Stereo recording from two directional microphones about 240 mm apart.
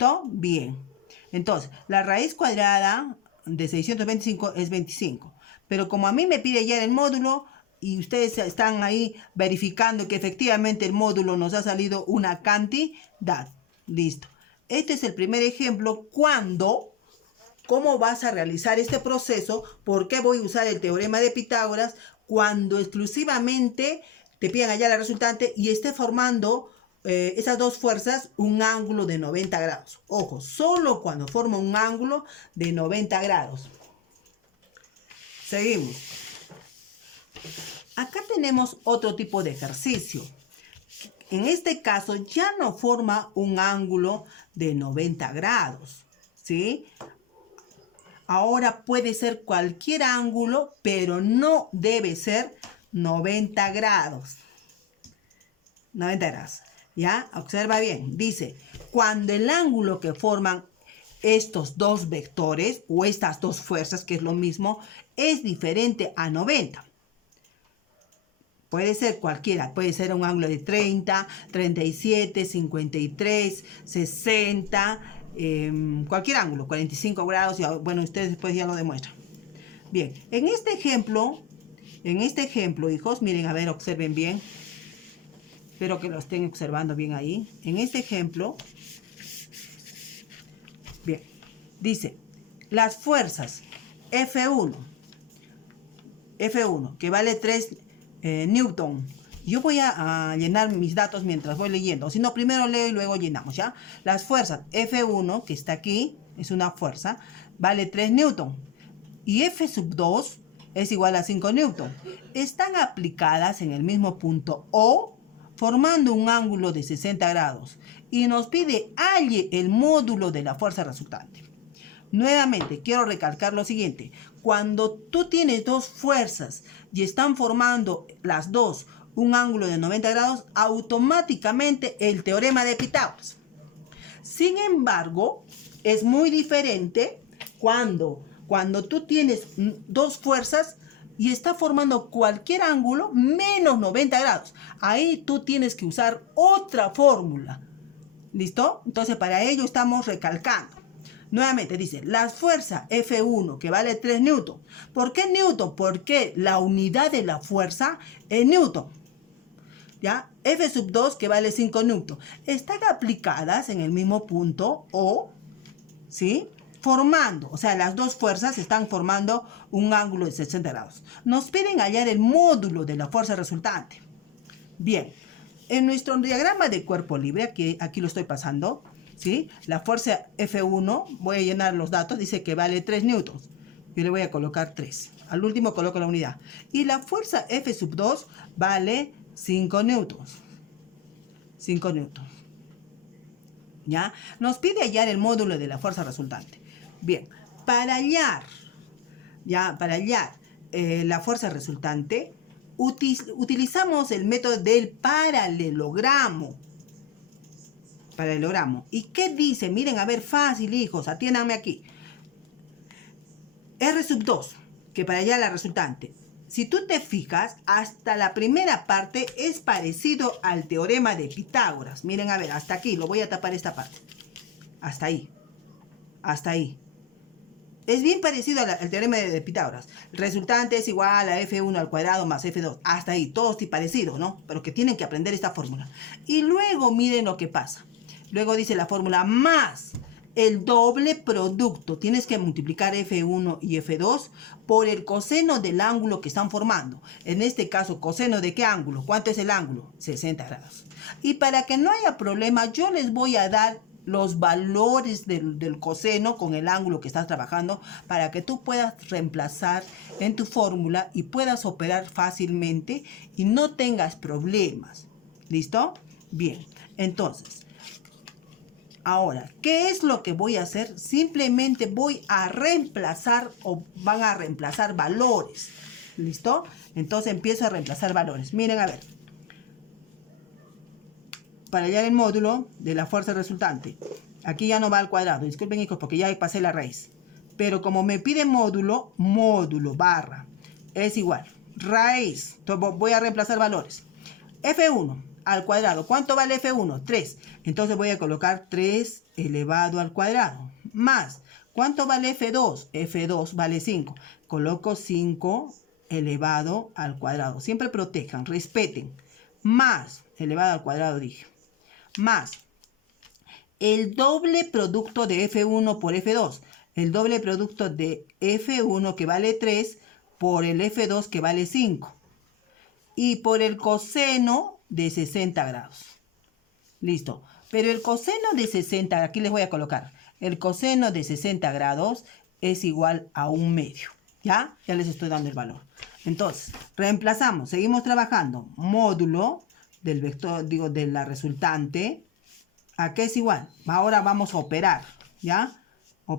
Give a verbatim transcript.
¿Esto? Bien. Entonces, la raíz cuadrada de seiscientos veinticinco es veinticinco. Pero como a mí me pide ya el módulo, y ustedes están ahí verificando que efectivamente el módulo nos ha salido una cantidad. Listo. Este es el primer ejemplo cuando, cómo vas a realizar este proceso, por qué voy a usar el teorema de Pitágoras, cuando exclusivamente te piden allá la resultante y esté formando eh, esas dos fuerzas un ángulo de noventa grados. Ojo, solo cuando forma un ángulo de noventa grados. Seguimos. Acá tenemos otro tipo de ejercicio. En este caso ya no forma un ángulo de noventa grados, ¿sí? Ahora puede ser cualquier ángulo, pero no debe ser noventa grados. noventa grados, ¿ya? Observa bien. Dice, cuando el ángulo que forman estos dos vectores o estas dos fuerzas, que es lo mismo, es diferente a noventa. Puede ser cualquiera, puede ser un ángulo de treinta, treinta y siete, cincuenta y tres, sesenta, eh, cualquier ángulo, cuarenta y cinco grados, y bueno, ustedes después ya lo demuestran. Bien, en este ejemplo, en este ejemplo, hijos, miren, a ver, observen bien. Espero que lo estén observando bien ahí. En este ejemplo, bien, dice, las fuerzas F uno, F uno, que vale tres Eh, Newton. Yo voy a, a llenar mis datos mientras voy leyendo. Si no, primero leo y luego llenamos, ¿ya? Las fuerzas F uno, que está aquí, es una fuerza, vale tres Newton. Y F sub dos es igual a cinco Newton. Están aplicadas en el mismo punto O, formando un ángulo de sesenta grados. Y nos pide halle el módulo de la fuerza resultante. Nuevamente, quiero recalcar lo siguiente. Cuando tú tienes dos fuerzas y están formando las dos un ángulo de noventa grados, automáticamente el teorema de Pitágoras. Sin embargo, es muy diferente cuando, cuando tú tienes dos fuerzas y está formando cualquier ángulo menos noventa grados. Ahí tú tienes que usar otra fórmula. ¿Listo? Entonces, para ello estamos recalcando. Nuevamente dice, la fuerza F uno, que vale tres Newton. ¿Por qué Newton? Porque la unidad de la fuerza es Newton. ¿Ya? F sub dos, que vale cinco Newton. Están aplicadas en el mismo punto O, ¿sí? Formando, o sea, las dos fuerzas están formando un ángulo de sesenta grados. Nos piden hallar el módulo de la fuerza resultante. Bien, en nuestro diagrama de cuerpo libre, aquí, aquí lo estoy pasando, ¿sí? La fuerza F uno, voy a llenar los datos, dice que vale tres newtons. Yo le voy a colocar tres. Al último coloco la unidad. Y la fuerza F sub dos vale cinco newtons. cinco newtons. ¿Ya? Nos pide hallar el módulo de la fuerza resultante. Bien, para hallar, ya, para hallar eh, la fuerza resultante, util, utilizamos el método del paralelogramo. Paralelogramo. ¿Y qué dice? Miren, a ver, fácil, hijos, atiéndanme aquí. R sub dos, que para hallar la resultante. Si tú te fijas, hasta la primera parte es parecido al teorema de Pitágoras. Miren, a ver, hasta aquí, lo voy a tapar esta parte. Hasta ahí. Hasta ahí. Es bien parecido al, al teorema de, de Pitágoras. El resultante es igual a F uno al cuadrado más F dos. Hasta ahí, todo es parecido, ¿no? Pero que tienen que aprender esta fórmula. Y luego miren lo que pasa. Luego dice la fórmula más el doble producto. Tienes que multiplicar F uno y F dos por el coseno del ángulo que están formando. En este caso, ¿coseno de qué ángulo? ¿Cuánto es el ángulo? sesenta grados. Y para que no haya problema, yo les voy a dar los valores del, del coseno con el ángulo que estás trabajando para que tú puedas reemplazar en tu fórmula y puedas operar fácilmente y no tengas problemas. ¿Listo? Bien, entonces... Ahora, ¿qué es lo que voy a hacer? Simplemente voy a reemplazar o van a reemplazar valores. ¿Listo? Entonces empiezo a reemplazar valores. Miren, a ver. Para hallar el módulo de la fuerza resultante. Aquí ya no va al cuadrado. Disculpen, hijos, porque ya pasé la raíz. Pero como me pide módulo, módulo barra es igual. Raíz. Entonces voy a reemplazar valores. F uno. Al cuadrado. ¿Cuánto vale F uno? tres. Entonces voy a colocar tres elevado al cuadrado. Más. ¿Cuánto vale F dos? F dos vale cinco. Coloco cinco elevado al cuadrado. Siempre protejan, respeten. Más. Elevado al cuadrado dije. Más. El doble producto de F uno por F dos. El doble producto de F uno que vale tres por el F dos que vale cinco. Y por el coseno de sesenta grados. Listo. Pero el coseno de sesenta, aquí les voy a colocar. El coseno de sesenta grados es igual a un medio. ¿Ya? Ya les estoy dando el valor. Entonces, reemplazamos. Seguimos trabajando. Módulo del vector, digo, de la resultante. ¿A qué es igual? Ahora vamos a operar. ¿Ya?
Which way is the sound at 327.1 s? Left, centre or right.
Left.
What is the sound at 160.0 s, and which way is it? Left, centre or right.
Speech, left.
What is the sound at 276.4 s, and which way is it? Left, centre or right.
Speech, left.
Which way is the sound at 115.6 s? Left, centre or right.
Left.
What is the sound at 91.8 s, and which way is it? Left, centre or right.
Speech, left.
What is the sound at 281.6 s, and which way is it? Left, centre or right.
Speech, left.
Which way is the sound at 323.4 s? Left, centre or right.
Left.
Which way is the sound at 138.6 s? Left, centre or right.
Left.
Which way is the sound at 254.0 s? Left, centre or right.
Left.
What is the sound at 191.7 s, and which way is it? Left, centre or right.
Speech, left.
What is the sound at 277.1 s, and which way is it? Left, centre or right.
Speech, left.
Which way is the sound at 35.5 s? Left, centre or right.
Left.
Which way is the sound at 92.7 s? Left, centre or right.
Left.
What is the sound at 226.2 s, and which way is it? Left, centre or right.
Speech, left.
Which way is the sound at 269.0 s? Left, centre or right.
Left.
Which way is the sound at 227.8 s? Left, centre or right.
Left.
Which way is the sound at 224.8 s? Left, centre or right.
Left.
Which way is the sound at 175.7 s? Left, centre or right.
Left.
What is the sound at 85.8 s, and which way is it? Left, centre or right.
Speech, left.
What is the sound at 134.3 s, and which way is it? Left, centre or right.
Speech, left.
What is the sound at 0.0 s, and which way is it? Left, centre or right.
Speech, left.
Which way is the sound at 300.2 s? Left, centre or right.
Left.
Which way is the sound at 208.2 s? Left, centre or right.
Left.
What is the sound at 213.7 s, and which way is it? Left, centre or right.
Speech, left.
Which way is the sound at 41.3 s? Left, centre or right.
Left.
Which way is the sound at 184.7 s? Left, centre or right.
Left.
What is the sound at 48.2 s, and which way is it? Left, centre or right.
Speech, left.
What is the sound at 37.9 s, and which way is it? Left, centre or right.
Speech, left.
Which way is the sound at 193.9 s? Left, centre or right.
Left.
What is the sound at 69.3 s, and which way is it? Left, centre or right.
Speech, left.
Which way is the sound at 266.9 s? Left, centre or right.
Left.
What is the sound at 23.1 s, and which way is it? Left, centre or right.
Speech, left.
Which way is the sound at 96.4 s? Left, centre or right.
Left.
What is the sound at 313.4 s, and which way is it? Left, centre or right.
Speech, left.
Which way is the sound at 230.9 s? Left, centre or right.
Left.